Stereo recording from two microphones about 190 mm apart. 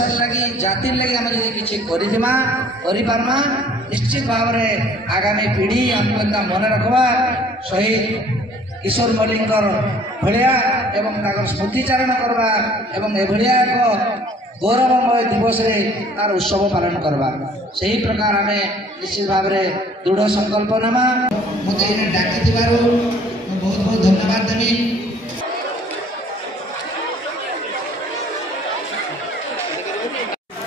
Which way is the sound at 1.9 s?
5° right (ahead or behind).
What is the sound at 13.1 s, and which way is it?
A man's voice, 30° right (ahead or behind).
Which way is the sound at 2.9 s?
25° right (ahead or behind).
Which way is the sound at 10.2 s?
10° right (ahead or behind).